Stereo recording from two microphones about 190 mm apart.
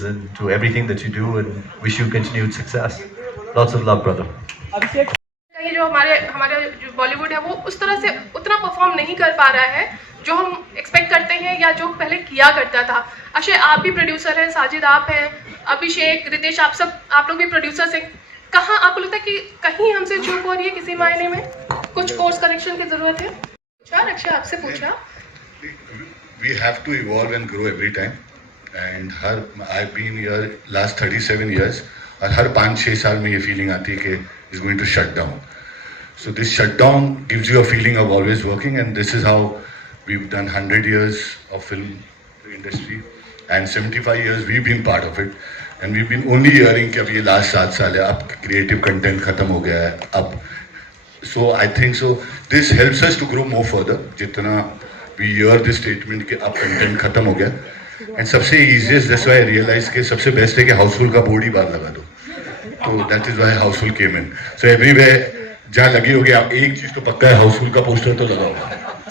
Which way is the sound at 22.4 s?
15° right (ahead or behind).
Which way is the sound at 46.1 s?
65° right (ahead or behind).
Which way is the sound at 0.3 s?
Centre (ahead or behind).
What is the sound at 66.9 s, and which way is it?
A man's voice, 90° right.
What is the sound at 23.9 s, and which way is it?
A woman's voice, 45° right (ahead or behind).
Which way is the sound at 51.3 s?
65° right (ahead or behind).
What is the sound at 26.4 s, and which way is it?
Speech, 65° right (ahead or behind).